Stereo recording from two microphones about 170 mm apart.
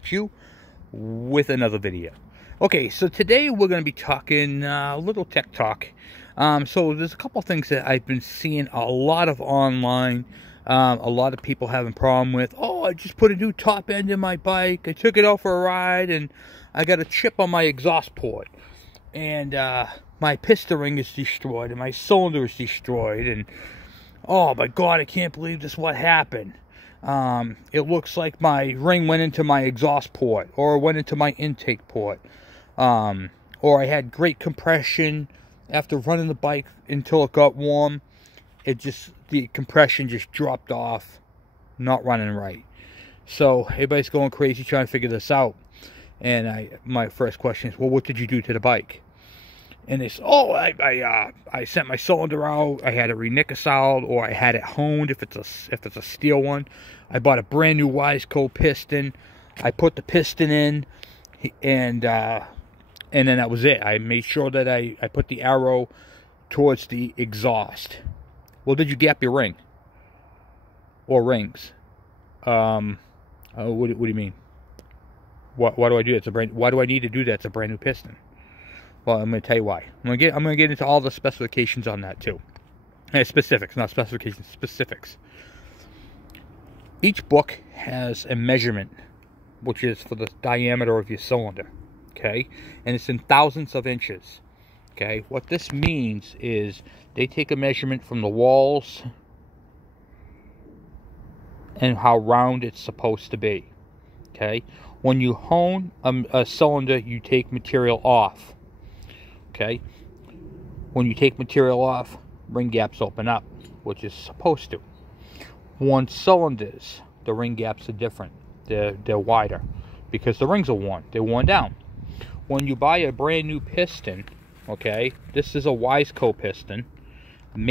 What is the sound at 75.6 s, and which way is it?
Speech, 25° left (ahead or behind).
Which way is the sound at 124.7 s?
5° left (ahead or behind).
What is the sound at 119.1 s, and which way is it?
Speech, 10° left (ahead or behind).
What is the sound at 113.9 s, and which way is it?
Speech, 30° right (ahead or behind).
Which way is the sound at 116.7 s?
30° right (ahead or behind).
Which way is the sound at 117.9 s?
15° left (ahead or behind).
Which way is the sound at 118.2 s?
5° left (ahead or behind).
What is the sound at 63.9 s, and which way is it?
Speech, 25° left (ahead or behind).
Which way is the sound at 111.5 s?
Centre (ahead or behind).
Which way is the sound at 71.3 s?
25° left (ahead or behind).